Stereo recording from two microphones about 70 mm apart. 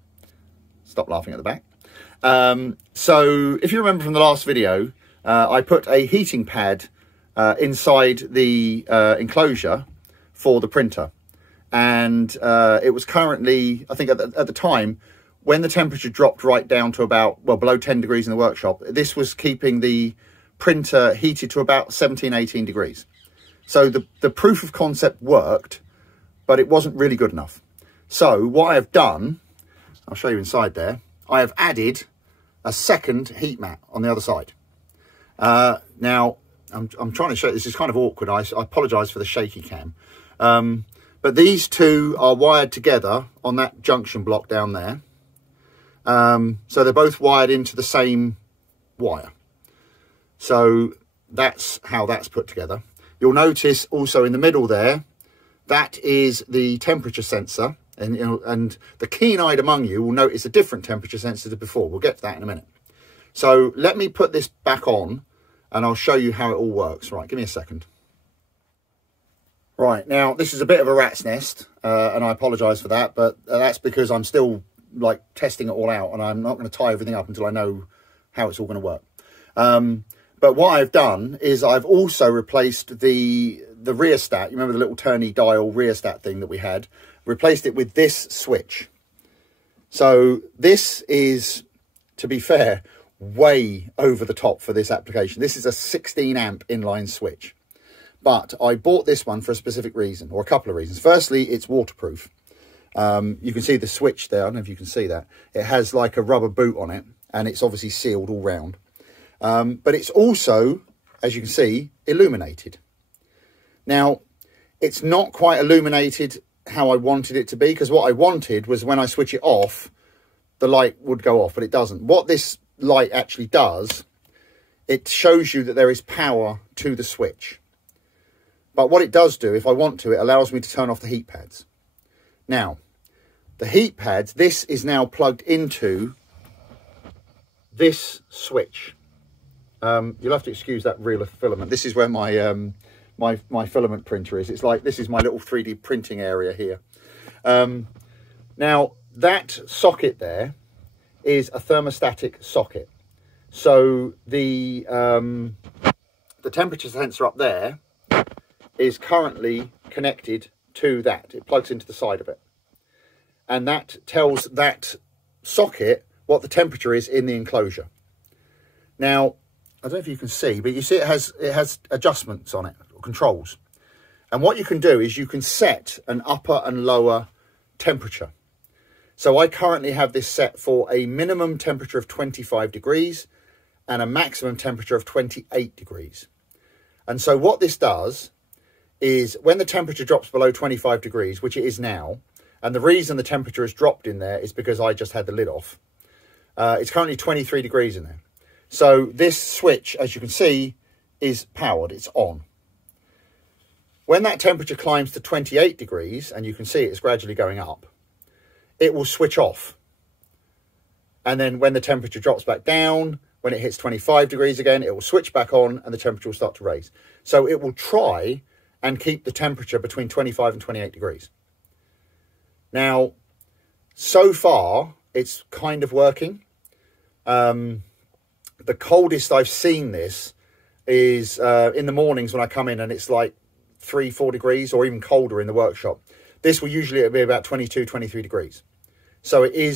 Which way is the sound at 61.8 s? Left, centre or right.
Right.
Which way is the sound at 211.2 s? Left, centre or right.
Right.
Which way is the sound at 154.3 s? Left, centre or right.
Left.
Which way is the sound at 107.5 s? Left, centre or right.
Right.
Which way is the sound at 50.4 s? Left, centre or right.
Right.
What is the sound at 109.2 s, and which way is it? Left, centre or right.
Speech, right.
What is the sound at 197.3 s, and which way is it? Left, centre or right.
Speech, right.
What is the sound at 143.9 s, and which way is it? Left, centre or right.
Speech, left.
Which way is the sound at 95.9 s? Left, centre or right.
Right.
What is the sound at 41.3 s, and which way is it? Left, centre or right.
Speech, right.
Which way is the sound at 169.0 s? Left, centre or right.
Right.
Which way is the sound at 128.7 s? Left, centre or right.
Right.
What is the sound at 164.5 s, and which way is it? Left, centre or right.
Speech, right.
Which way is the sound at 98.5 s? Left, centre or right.
Right.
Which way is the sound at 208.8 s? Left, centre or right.
Right.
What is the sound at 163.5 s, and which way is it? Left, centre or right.
Speech, left.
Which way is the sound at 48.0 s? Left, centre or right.
Right.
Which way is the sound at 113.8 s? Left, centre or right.
Right.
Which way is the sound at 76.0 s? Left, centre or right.
Right.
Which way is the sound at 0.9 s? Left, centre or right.
Right.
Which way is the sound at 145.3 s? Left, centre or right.
Right.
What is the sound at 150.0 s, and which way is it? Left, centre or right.
Speech, left.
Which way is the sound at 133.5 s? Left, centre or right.
Right.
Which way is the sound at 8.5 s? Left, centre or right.
Right.